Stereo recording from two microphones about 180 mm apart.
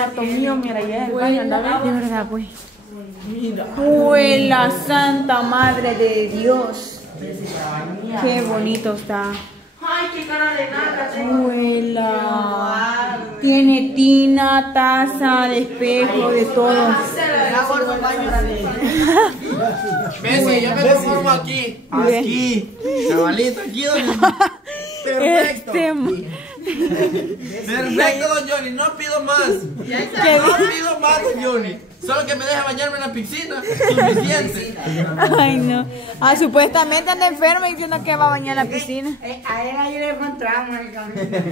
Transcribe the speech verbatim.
Harto mío, mira, ya es el baño, anda, ¿ves? De verdad, pues. Mira. ¡Abuela Santa Madre de Dios! ¡Qué bonito está! ¡Ay, qué cara de nada! ¡Abuela! Tiene tina, taza, de espejo, de todo. Bessie, yo me conformo aquí. Aquí. Chavalito, aquí donde... Perfecto. Perfecto, don Johnny, no pido más. No pido más, don Johnny. Solo que me deje bañarme en la piscina. Suficiente. Ay, no. Ah, supuestamente anda enfermo diciendo que va a bañar en la piscina. A él ayer le encontramos el camino.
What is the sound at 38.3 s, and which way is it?
A woman's voice, 5° left (ahead or behind).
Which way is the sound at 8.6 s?
10° right (ahead or behind).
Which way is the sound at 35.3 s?
35° left (ahead or behind).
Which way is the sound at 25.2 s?
5° left (ahead or behind).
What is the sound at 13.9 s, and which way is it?
Music, 10° right (ahead or behind).